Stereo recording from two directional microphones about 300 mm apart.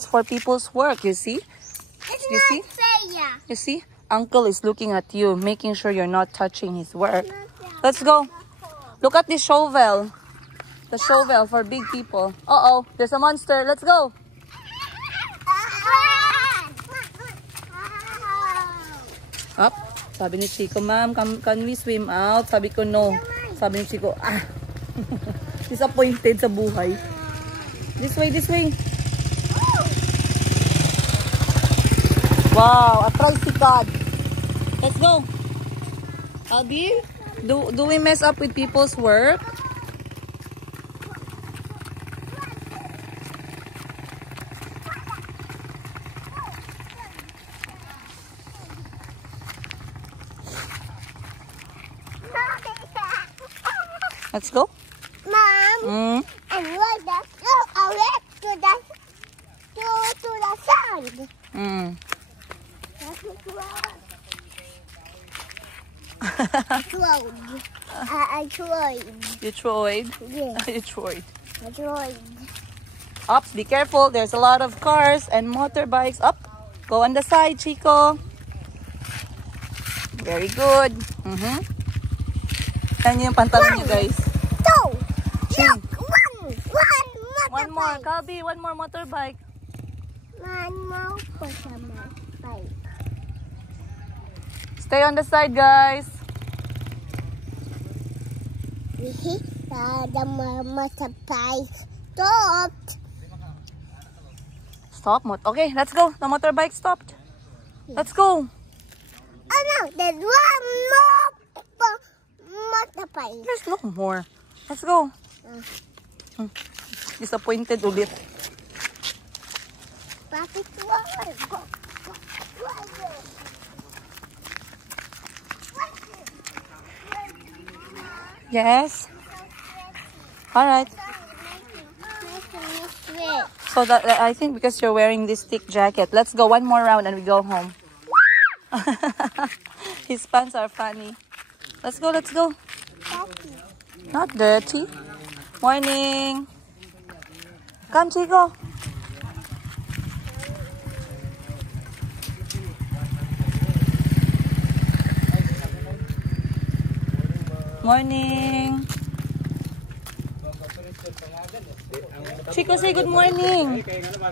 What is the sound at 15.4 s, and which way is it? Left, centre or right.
Children playing, centre.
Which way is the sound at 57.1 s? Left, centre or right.
Centre.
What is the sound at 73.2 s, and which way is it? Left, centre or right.
Speech, centre.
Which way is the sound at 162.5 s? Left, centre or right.
Left.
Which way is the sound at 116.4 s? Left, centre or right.
Centre.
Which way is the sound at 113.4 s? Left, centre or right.
Centre.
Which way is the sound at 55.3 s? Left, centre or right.
Centre.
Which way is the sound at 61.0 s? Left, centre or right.
Centre.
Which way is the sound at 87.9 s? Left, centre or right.
Centre.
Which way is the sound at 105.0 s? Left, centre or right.
Centre.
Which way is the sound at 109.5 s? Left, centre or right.
Centre.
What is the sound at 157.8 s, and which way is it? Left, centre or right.
Music, left.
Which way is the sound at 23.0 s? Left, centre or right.
Right.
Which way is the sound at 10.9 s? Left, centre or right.
Centre.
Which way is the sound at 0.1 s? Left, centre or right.
Centre.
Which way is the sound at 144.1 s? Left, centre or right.
Centre.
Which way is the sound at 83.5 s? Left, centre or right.
Centre.